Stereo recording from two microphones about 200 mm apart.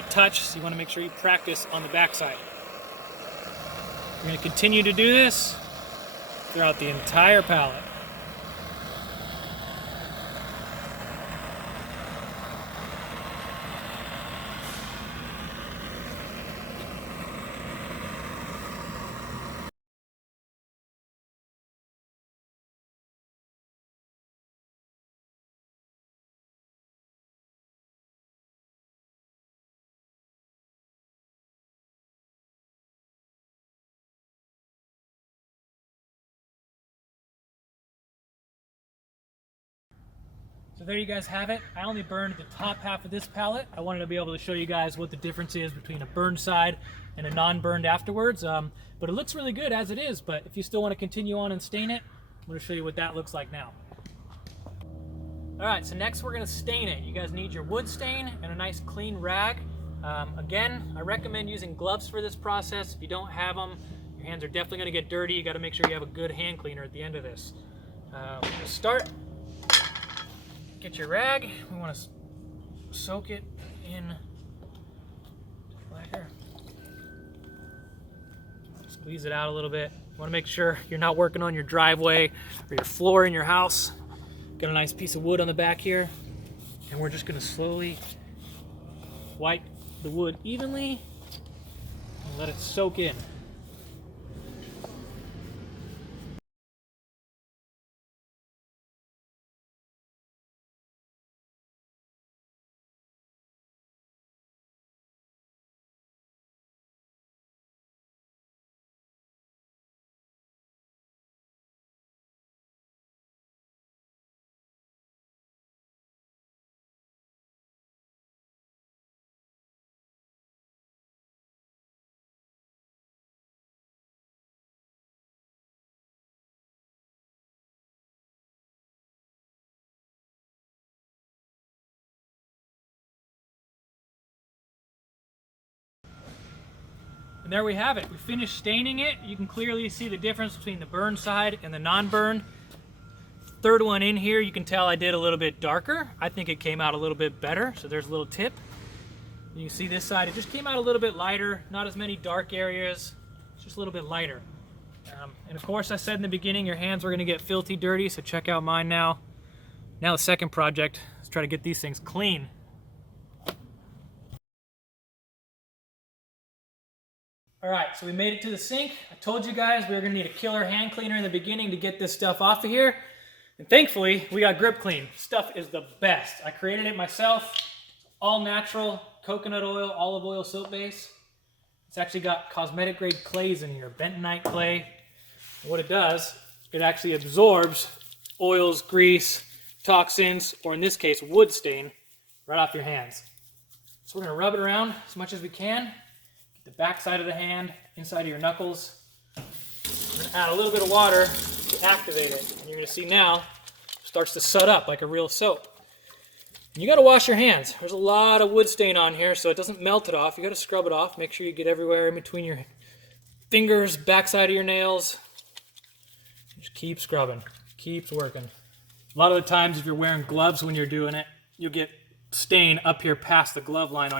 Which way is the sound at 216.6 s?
30° left (ahead or behind).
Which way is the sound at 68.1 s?
5° left (ahead or behind).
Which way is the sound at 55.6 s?
10° left (ahead or behind).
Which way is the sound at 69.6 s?
15° left (ahead or behind).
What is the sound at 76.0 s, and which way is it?
Drip, 5° left (ahead or behind).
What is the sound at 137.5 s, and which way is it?
Speech, centre (ahead or behind).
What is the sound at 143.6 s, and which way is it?
Speech, centre (ahead or behind).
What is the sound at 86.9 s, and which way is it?
Speech, 65° left (ahead or behind).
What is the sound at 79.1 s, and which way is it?
Speech, 5° left (ahead or behind).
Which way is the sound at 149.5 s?
10° left (ahead or behind).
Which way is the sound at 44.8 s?
20° right (ahead or behind).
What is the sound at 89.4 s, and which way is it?
Speech, 35° left (ahead or behind).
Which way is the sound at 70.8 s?
5° left (ahead or behind).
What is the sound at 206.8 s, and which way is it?
A man's voice, 30° left (ahead or behind).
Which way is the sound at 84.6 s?
35° left (ahead or behind).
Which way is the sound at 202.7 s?
25° left (ahead or behind).